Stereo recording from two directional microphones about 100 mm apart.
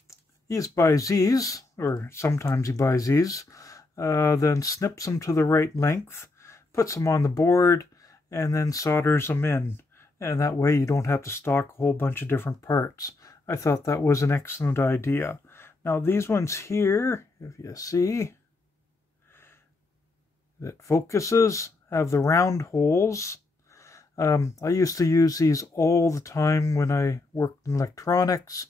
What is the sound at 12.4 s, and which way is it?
Speech, 35° left (ahead or behind).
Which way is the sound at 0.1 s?
30° left (ahead or behind).